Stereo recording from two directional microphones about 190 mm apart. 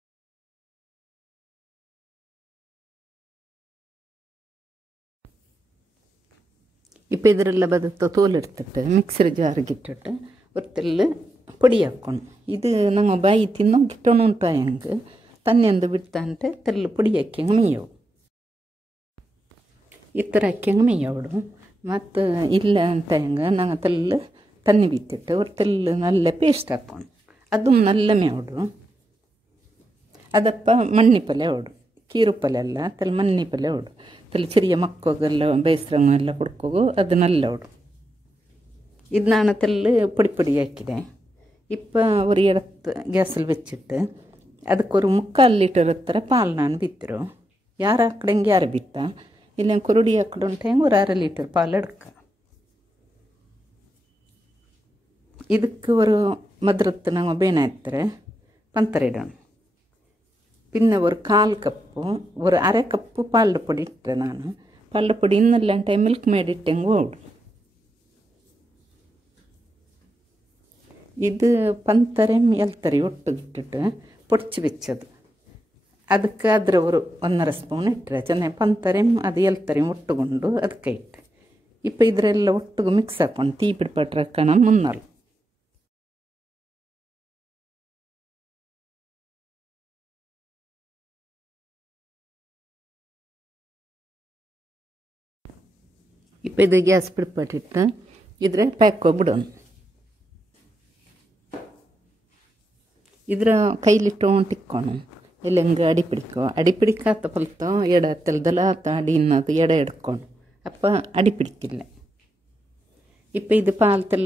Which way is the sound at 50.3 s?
20° right (ahead or behind).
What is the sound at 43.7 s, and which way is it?
A woman's voice, 5° right (ahead or behind).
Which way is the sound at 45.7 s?
35° right (ahead or behind).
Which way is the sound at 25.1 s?
25° right (ahead or behind).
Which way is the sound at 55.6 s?
20° right (ahead or behind).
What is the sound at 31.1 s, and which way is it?
Speech, 25° right (ahead or behind).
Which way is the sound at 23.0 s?
20° right (ahead or behind).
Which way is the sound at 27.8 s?
30° right (ahead or behind).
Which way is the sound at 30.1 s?
20° right (ahead or behind).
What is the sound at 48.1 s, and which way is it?
Speech, 25° right (ahead or behind).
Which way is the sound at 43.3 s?
25° right (ahead or behind).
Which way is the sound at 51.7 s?
5° right (ahead or behind).